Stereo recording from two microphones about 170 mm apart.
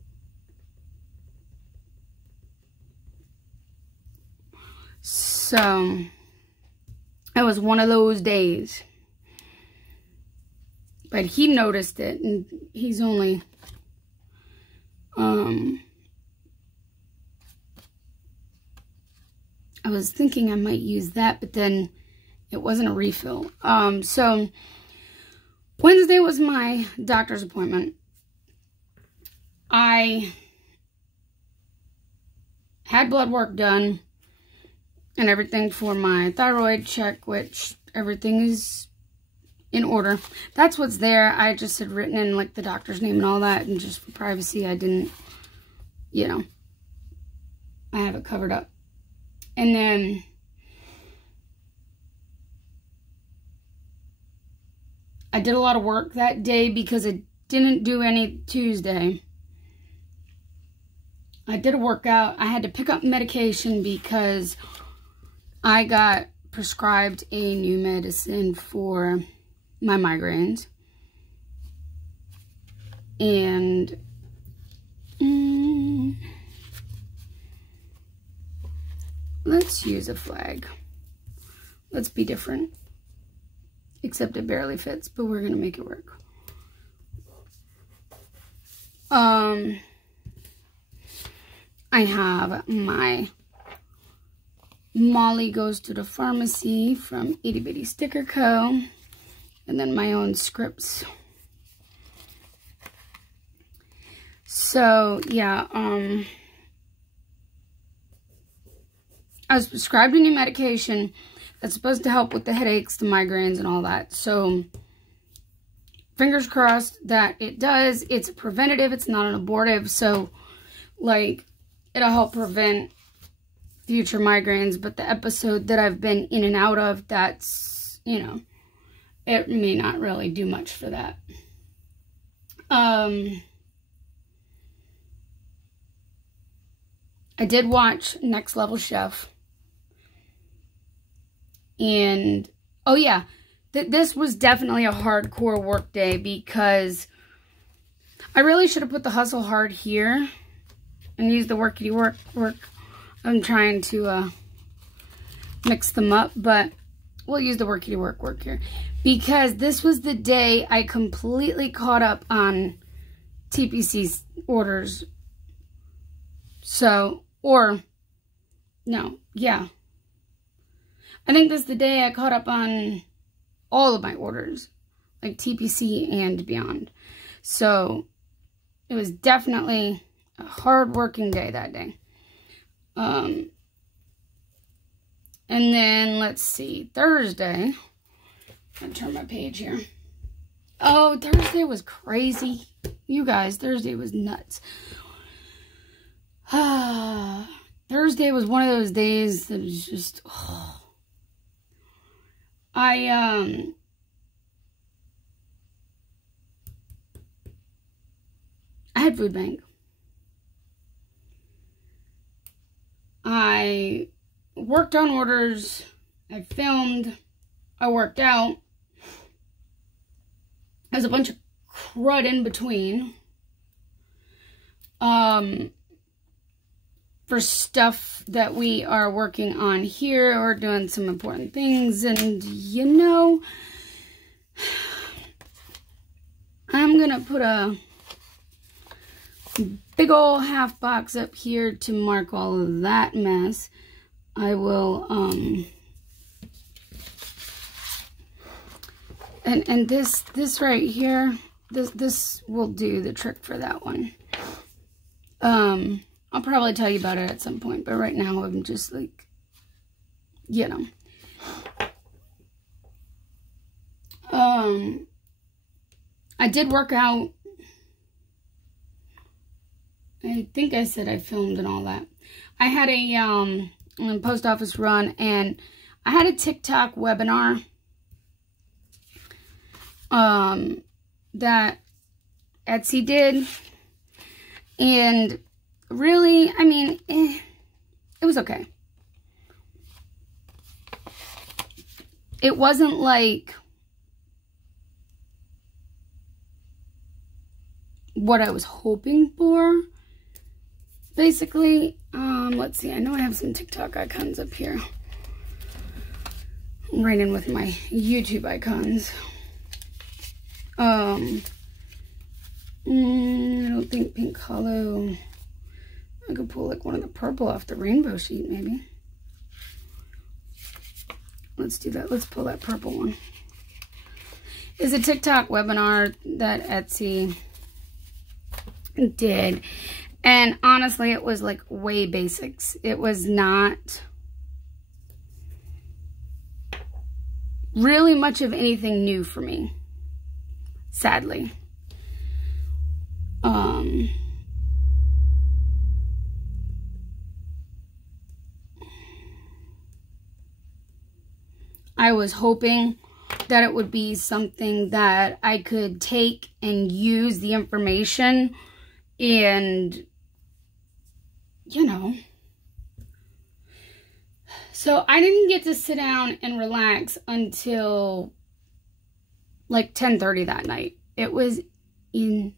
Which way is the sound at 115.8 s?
20° right (ahead or behind).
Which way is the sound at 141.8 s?
35° right (ahead or behind).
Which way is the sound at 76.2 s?
5° right (ahead or behind).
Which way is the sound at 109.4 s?
20° right (ahead or behind).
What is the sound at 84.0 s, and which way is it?
Speech, 15° right (ahead or behind).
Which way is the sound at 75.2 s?
25° right (ahead or behind).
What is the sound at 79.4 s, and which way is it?
Speech, 20° right (ahead or behind).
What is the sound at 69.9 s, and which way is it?
A woman's voice, 20° right (ahead or behind).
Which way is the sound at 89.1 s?
20° right (ahead or behind).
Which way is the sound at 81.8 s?
15° right (ahead or behind).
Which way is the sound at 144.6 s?
Centre (ahead or behind).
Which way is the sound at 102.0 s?
20° right (ahead or behind).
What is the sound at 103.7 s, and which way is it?
Speech, 20° right (ahead or behind).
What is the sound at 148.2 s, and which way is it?
Speech, 20° right (ahead or behind).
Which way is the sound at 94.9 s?
25° right (ahead or behind).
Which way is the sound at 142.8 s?
25° right (ahead or behind).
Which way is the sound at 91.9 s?
20° right (ahead or behind).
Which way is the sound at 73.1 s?
25° right (ahead or behind).